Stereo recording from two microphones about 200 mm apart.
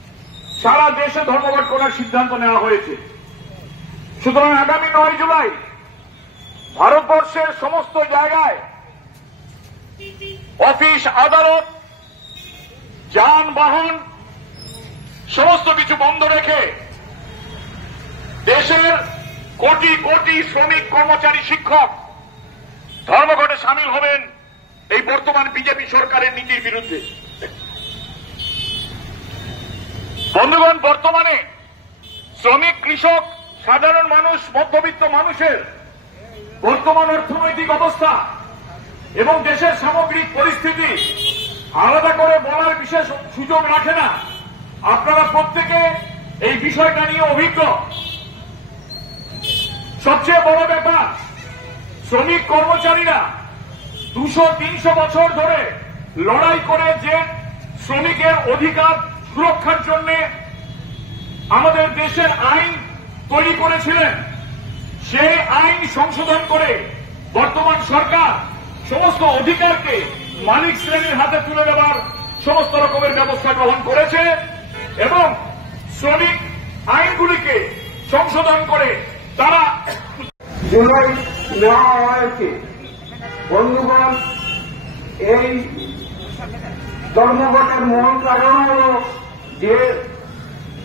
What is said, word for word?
সারা দেশে ধর্মঘট করার সিদ্ধান্ত নেওয়া হয়েছে। সুতরাং আগামী নয় জুলাই ভারতবর্ষের সমস্ত জায়গায় অফিস, আদালত, যানবাহন সমস্ত কিছু বন্ধ রেখে দেশের কোটি কোটি শ্রমিক, কর্মচারী, শিক্ষক ধর্মঘটে সামিল হবেন এই বর্তমান বিজেপি সরকারের নীতির বিরুদ্ধে। বন্ধুগণ, বর্তমানে শ্রমিক, কৃষক, সাধারণ মানুষ, মধ্যবিত্ত মানুষের বর্তমান অর্থনৈতিক অবস্থা এবং দেশের সামগ্রিক পরিস্থিতি আলাদা করে বলার বিশেষ সুযোগ রাখে না। আপনারা প্রত্যেকে এই বিষয়টা নিয়ে অভিজ্ঞ। সবচেয়ে বড় ব্যাপার, শ্রমিক কর্মচারীরা দুশো তিনশো বছর ধরে লড়াই করে যে শ্রমিকের অধিকার সুরক্ষার জন্য আমাদের দেশের আইন তৈরি করেছিলেন, সেই আইন সংশোধন করে বর্তমান সরকার সমস্ত অধিকারকে মালিক শ্রেণীর হাতে তুলে দেওয়ার সমস্ত রকমের ব্যবস্থা গ্রহণ করেছে এবং শ্রমিক আইনগুলিকে সংশোধন করে তারা জুলাই নেওয়া হয়েছে। বন্ধুগণ, এই ধর্মঘটের মূল কারণ হল যে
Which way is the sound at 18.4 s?
20° right (ahead or behind).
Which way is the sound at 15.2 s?
30° right (ahead or behind).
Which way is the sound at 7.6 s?
25° right (ahead or behind).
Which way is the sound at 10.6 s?
20° right (ahead or behind).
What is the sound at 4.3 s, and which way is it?
A man's voice, 20° left (ahead or behind).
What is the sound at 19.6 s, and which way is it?
A man's voice, 40° right (ahead or behind).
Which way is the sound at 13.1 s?
30° right (ahead or behind).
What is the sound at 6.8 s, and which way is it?
A man's voice, centre (ahead or behind).